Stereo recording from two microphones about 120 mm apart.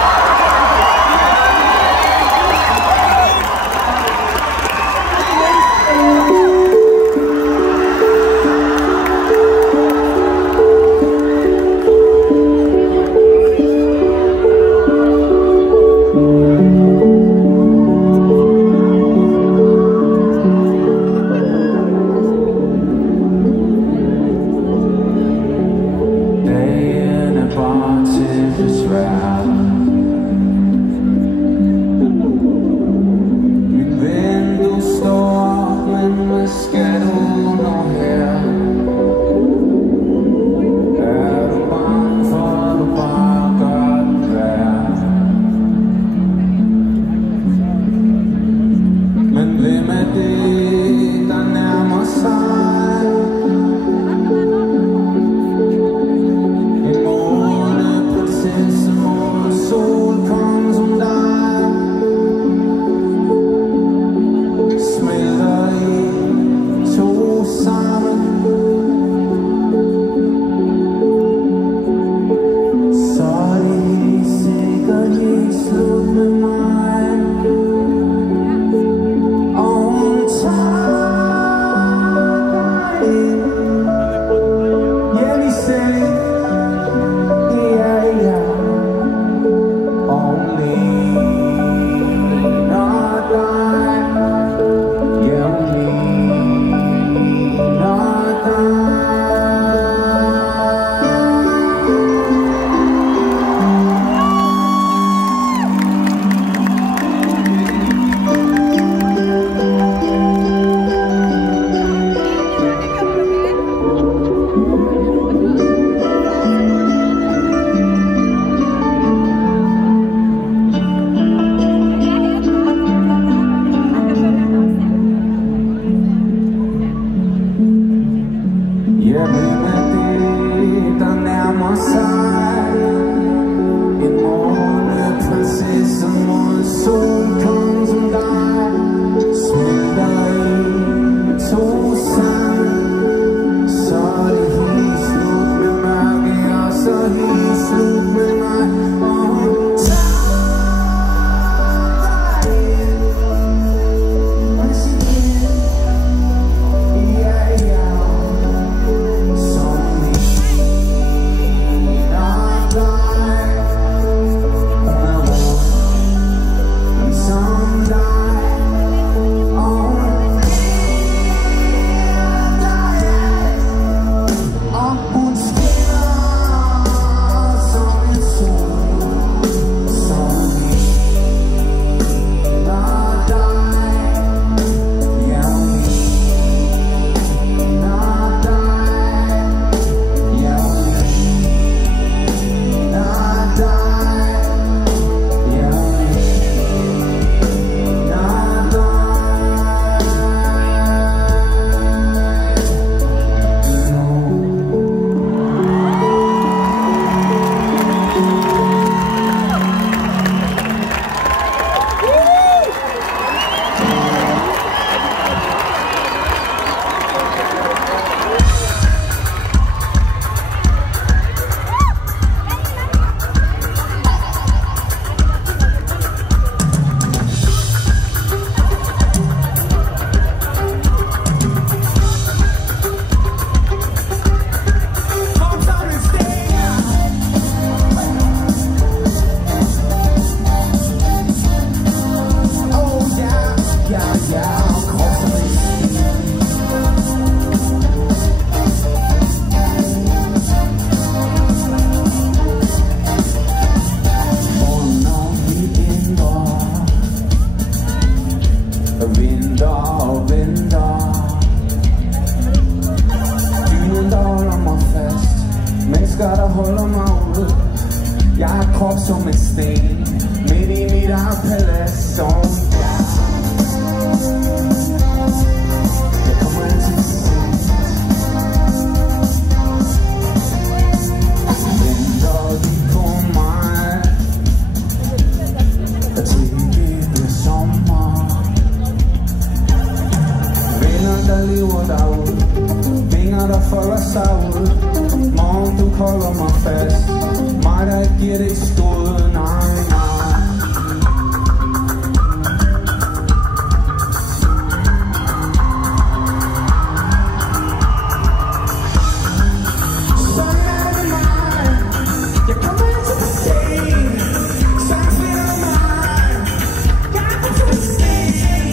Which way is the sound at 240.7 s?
40° right (ahead or behind).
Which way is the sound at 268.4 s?
35° right (ahead or behind).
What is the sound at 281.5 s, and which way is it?
Music, 30° right (ahead or behind).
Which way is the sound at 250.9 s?
40° right (ahead or behind).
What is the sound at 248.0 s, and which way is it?
Music, 40° right (ahead or behind).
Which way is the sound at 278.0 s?
30° right (ahead or behind).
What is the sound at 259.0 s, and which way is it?
Music, 40° right (ahead or behind).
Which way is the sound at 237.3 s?
40° right (ahead or behind).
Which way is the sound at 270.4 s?
30° right (ahead or behind).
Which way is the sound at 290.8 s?
30° right (ahead or behind).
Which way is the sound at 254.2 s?
35° right (ahead or behind).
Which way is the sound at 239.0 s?
35° right (ahead or behind).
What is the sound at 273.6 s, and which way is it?
Music, 30° right (ahead or behind).